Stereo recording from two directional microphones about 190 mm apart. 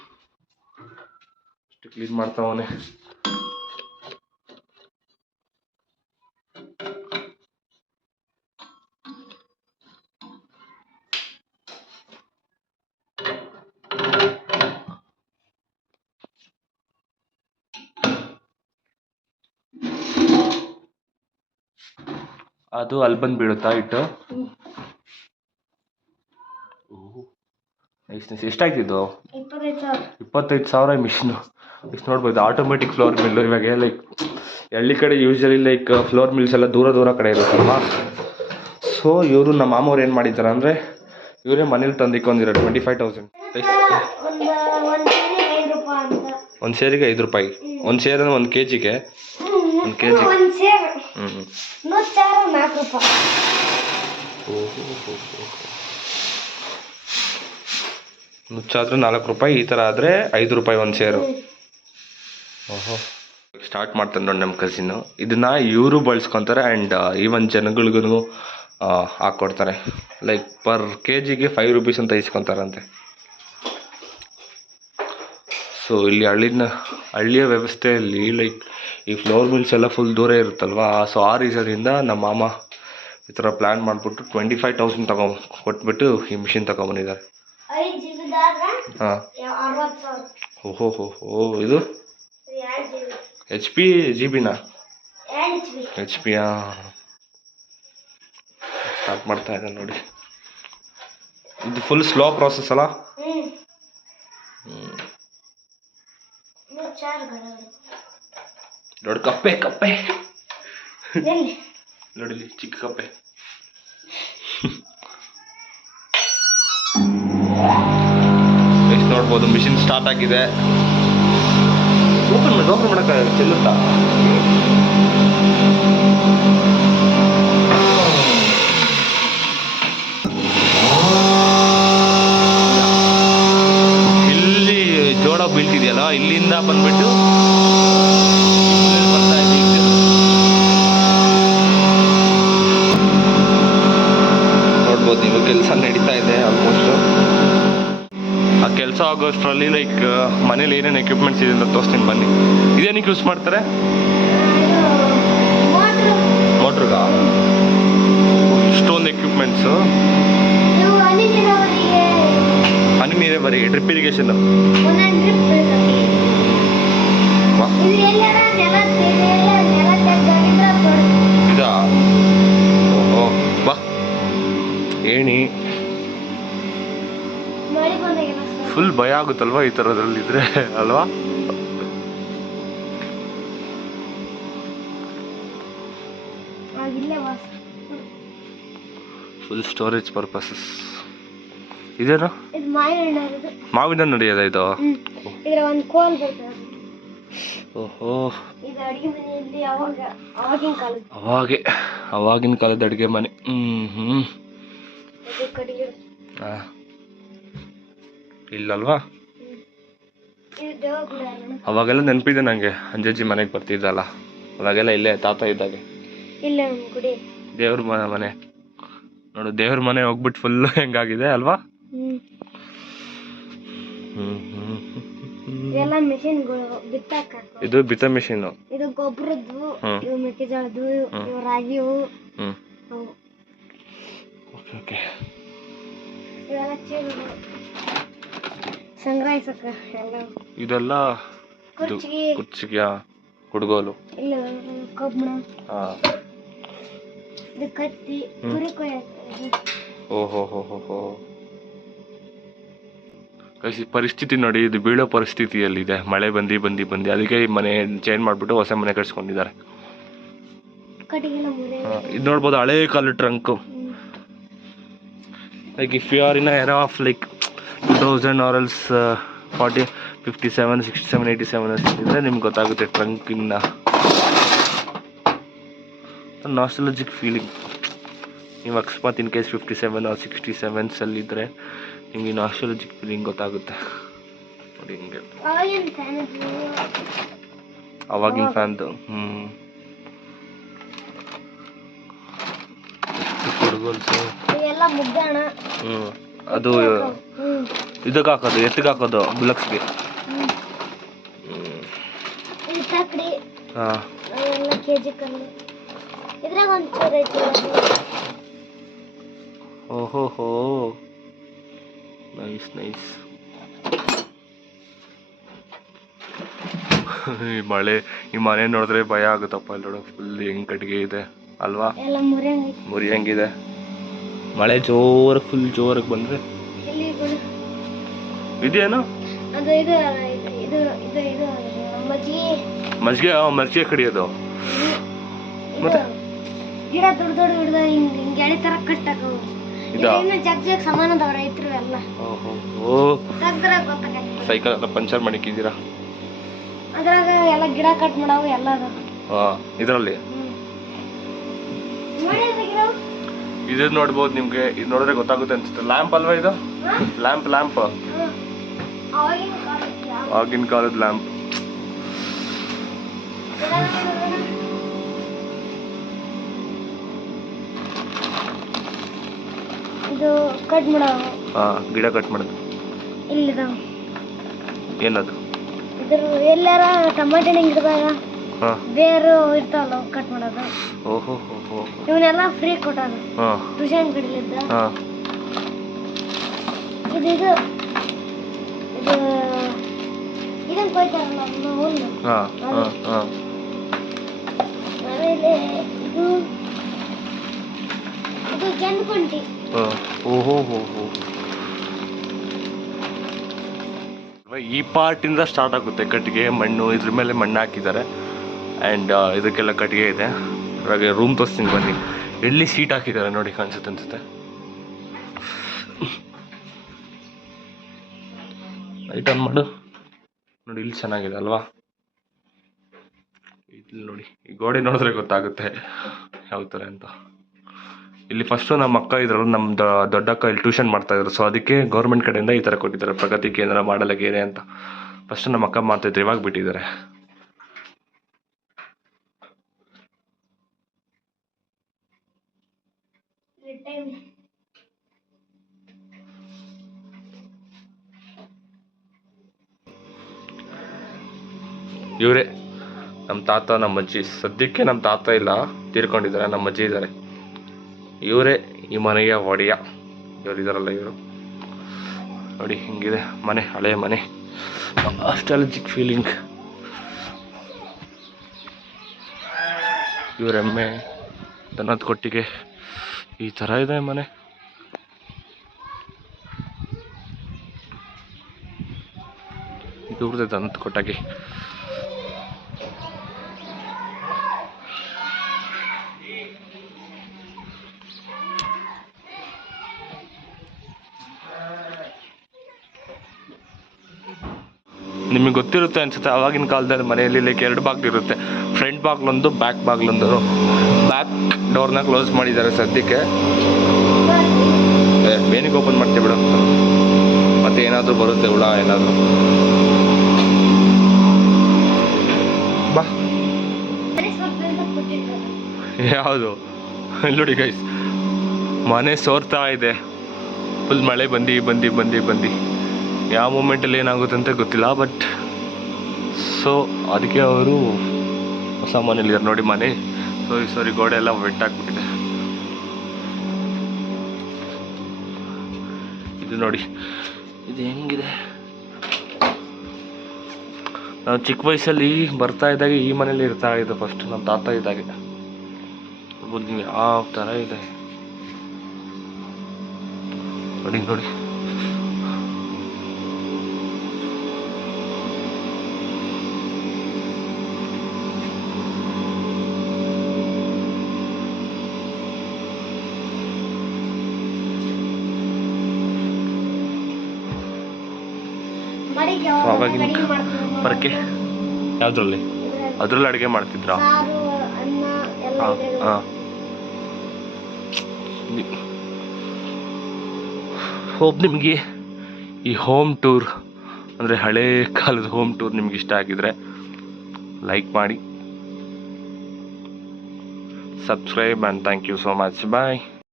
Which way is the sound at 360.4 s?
10° left (ahead or behind).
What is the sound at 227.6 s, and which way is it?
Speech, 20° left (ahead or behind).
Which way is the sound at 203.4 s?
30° left (ahead or behind).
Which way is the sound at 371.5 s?
10° left (ahead or behind).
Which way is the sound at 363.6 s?
15° left (ahead or behind).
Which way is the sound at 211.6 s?
20° left (ahead or behind).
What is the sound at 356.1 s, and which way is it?
A child's voice, 10° right (ahead or behind).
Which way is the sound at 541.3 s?
10° left (ahead or behind).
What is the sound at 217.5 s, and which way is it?
Speech, 10° right (ahead or behind).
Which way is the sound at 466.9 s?
15° left (ahead or behind).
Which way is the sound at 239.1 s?
50° right (ahead or behind).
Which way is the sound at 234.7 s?
35° left (ahead or behind).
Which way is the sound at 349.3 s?
5° left (ahead or behind).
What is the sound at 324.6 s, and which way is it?
Speech, 35° left (ahead or behind).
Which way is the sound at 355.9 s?
10° right (ahead or behind).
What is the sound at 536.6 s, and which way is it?
Speech, centre (ahead or behind).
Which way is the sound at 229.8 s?
20° left (ahead or behind).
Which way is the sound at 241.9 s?
25° right (ahead or behind).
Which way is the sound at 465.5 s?
5° right (ahead or behind).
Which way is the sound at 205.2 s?
10° left (ahead or behind).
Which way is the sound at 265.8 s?
25° left (ahead or behind).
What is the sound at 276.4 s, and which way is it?
Speech, 15° left (ahead or behind).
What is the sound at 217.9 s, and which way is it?
Speech, centre (ahead or behind).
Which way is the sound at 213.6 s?
20° left (ahead or behind).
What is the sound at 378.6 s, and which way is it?
Child singing, 10° left (ahead or behind).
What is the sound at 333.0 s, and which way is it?
Speech, 10° left (ahead or behind).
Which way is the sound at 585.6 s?
5° left (ahead or behind).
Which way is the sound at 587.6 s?
10° left (ahead or behind).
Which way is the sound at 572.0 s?
35° left (ahead or behind).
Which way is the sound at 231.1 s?
15° left (ahead or behind).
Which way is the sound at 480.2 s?
Centre (ahead or behind).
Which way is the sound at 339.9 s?
20° left (ahead or behind).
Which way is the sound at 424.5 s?
15° left (ahead or behind).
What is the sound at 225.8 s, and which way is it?
Speech, 40° right (ahead or behind).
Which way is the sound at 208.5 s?
5° left (ahead or behind).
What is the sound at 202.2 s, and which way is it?
Speech, 55° left (ahead or behind).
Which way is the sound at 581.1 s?
10° left (ahead or behind).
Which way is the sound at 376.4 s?
15° right (ahead or behind).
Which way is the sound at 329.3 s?
50° left (ahead or behind).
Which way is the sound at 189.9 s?
20° left (ahead or behind).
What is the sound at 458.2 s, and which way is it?
Speech, 20° left (ahead or behind).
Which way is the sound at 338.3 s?
90° left.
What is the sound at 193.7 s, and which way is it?
Speech, 20° left (ahead or behind).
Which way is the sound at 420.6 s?
15° left (ahead or behind).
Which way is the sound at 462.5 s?
10° left (ahead or behind).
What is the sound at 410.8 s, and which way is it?
A man's voice, 20° left (ahead or behind).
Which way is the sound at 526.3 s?
20° left (ahead or behind).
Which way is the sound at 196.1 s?
55° left (ahead or behind).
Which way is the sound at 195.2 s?
40° left (ahead or behind).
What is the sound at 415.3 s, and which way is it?
Music, 15° left (ahead or behind).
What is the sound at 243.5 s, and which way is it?
Speech, 20° left (ahead or behind).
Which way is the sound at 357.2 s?
15° left (ahead or behind).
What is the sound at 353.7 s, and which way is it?
Speech, centre (ahead or behind).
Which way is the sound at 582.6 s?
25° left (ahead or behind).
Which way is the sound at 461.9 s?
20° left (ahead or behind).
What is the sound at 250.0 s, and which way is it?
Music, 15° left (ahead or behind).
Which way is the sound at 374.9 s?
10° left (ahead or behind).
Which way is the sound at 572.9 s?
15° left (ahead or behind).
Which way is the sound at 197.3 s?
40° left (ahead or behind).